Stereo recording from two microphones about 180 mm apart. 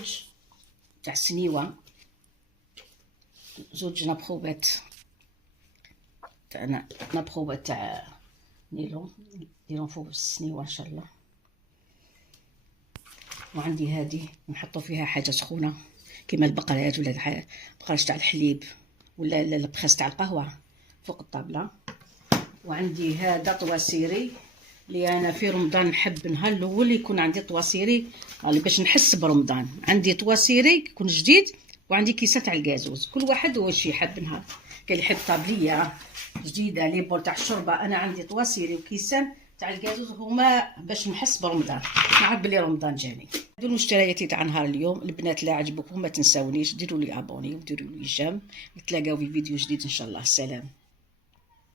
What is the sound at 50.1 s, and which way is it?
Speech, 50° right (ahead or behind).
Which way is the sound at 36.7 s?
65° right (ahead or behind).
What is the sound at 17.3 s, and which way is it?
Speech, 60° right (ahead or behind).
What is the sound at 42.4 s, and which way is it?
Speech, 65° right (ahead or behind).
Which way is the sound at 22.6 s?
50° right (ahead or behind).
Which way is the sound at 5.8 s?
70° right (ahead or behind).